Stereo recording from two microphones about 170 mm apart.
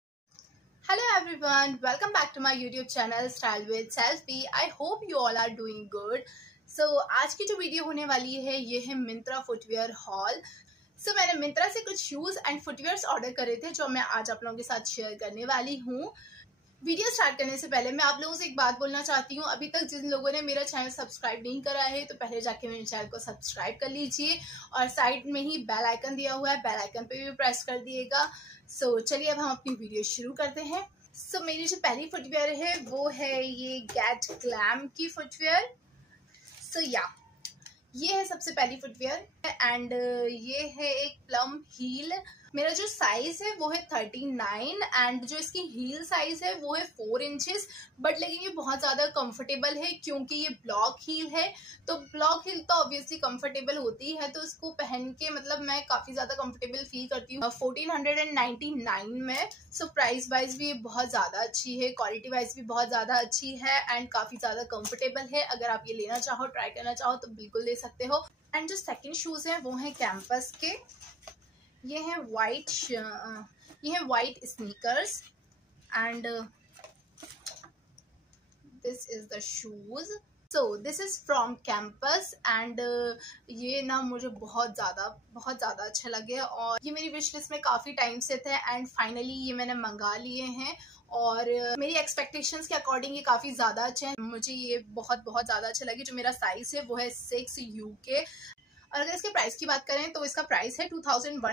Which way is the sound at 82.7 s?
25° left (ahead or behind).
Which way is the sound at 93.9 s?
5° left (ahead or behind).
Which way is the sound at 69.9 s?
Centre (ahead or behind).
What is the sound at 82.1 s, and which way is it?
A woman's voice, 5° left (ahead or behind).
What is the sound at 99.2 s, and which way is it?
A woman's voice, centre (ahead or behind).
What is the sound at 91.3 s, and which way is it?
Speech, 25° left (ahead or behind).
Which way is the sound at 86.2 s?
Centre (ahead or behind).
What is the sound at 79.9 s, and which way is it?
A woman's voice, 5° left (ahead or behind).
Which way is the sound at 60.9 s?
Centre (ahead or behind).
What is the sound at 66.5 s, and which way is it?
A woman's voice, 15° left (ahead or behind).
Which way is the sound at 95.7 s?
Centre (ahead or behind).